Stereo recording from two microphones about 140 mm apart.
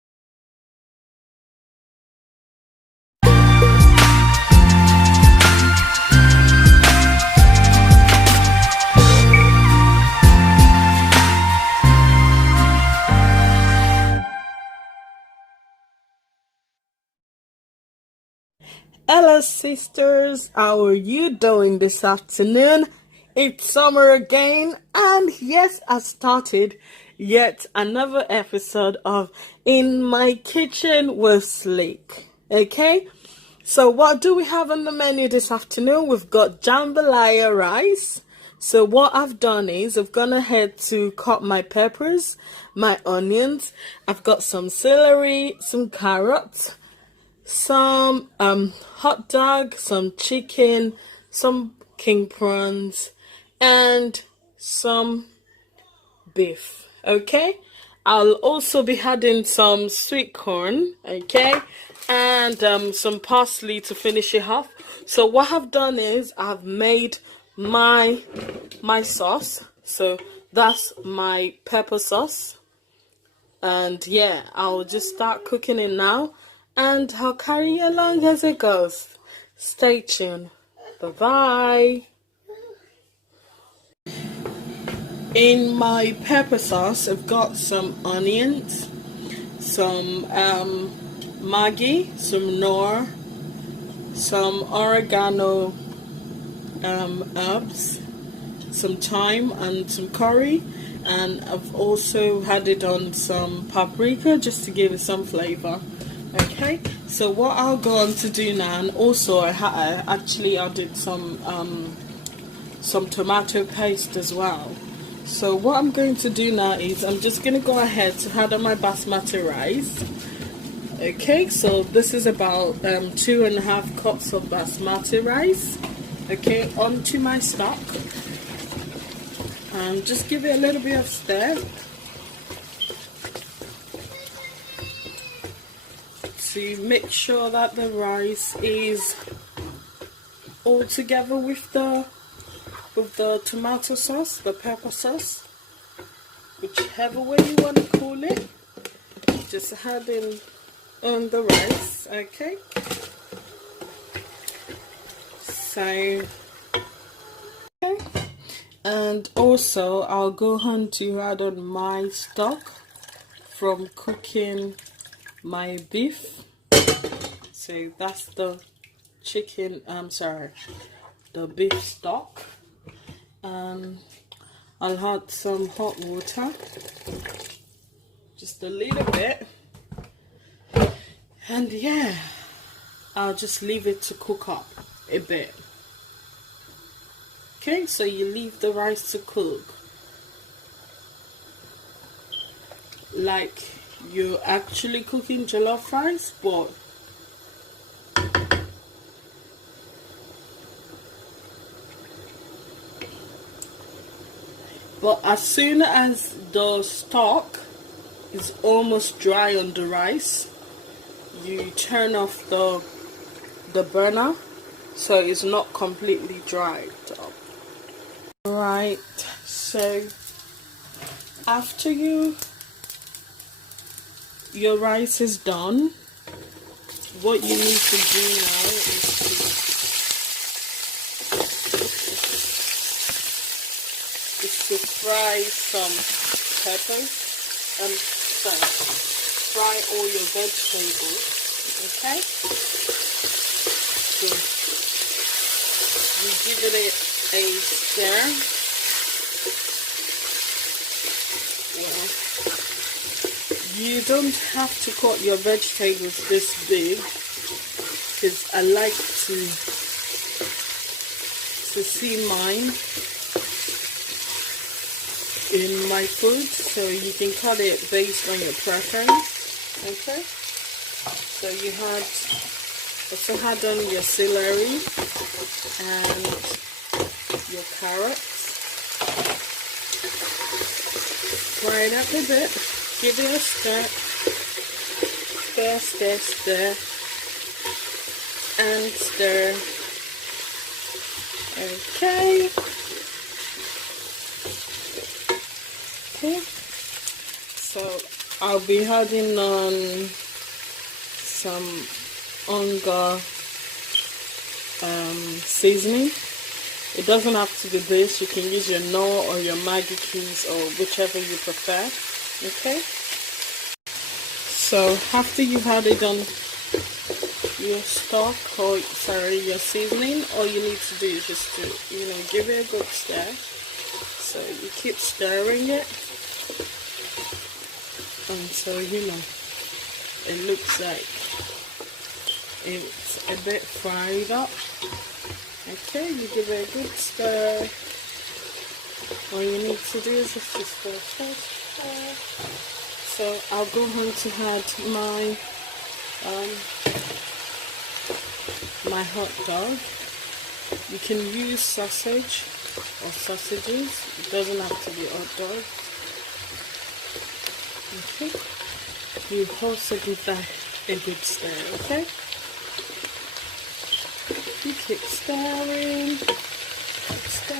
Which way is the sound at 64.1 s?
20° right (ahead or behind).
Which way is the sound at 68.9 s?
25° left (ahead or behind).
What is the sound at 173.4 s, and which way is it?
Speech, 50° left (ahead or behind).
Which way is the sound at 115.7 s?
35° left (ahead or behind).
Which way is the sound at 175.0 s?
60° left (ahead or behind).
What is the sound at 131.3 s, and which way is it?
Speech, 90° left.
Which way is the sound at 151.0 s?
85° left.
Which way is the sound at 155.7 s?
90° left.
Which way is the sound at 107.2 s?
60° left (ahead or behind).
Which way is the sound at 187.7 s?
55° left (ahead or behind).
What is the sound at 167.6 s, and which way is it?
Speech, 50° left (ahead or behind).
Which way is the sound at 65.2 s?
5° left (ahead or behind).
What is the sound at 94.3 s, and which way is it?
Speech, 40° left (ahead or behind).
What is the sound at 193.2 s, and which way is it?
Speech, 60° left (ahead or behind).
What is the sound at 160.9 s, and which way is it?
Speech, 40° left (ahead or behind).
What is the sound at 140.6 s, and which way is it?
Speech, 75° left (ahead or behind).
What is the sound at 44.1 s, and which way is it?
Speech, 40° left (ahead or behind).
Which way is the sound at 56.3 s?
35° left (ahead or behind).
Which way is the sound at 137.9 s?
75° left (ahead or behind).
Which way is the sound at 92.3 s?
50° left (ahead or behind).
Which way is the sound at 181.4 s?
60° left (ahead or behind).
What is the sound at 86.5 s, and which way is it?
Speech, 50° left (ahead or behind).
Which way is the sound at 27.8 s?
Centre (ahead or behind).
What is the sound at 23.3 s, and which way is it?
Speech, 35° left (ahead or behind).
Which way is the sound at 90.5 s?
40° left (ahead or behind).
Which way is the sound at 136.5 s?
90° left.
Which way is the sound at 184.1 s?
55° left (ahead or behind).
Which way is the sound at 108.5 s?
50° left (ahead or behind).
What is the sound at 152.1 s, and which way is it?
Speech, 90° left.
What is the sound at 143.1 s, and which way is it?
Speech, 90° left.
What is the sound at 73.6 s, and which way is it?
Speech, 25° left (ahead or behind).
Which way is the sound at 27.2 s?
15° left (ahead or behind).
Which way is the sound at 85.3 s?
45° left (ahead or behind).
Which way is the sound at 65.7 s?
20° left (ahead or behind).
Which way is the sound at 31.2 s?
20° left (ahead or behind).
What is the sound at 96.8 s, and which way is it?
Speech, 55° left (ahead or behind).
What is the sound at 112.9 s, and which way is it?
Speech, 40° left (ahead or behind).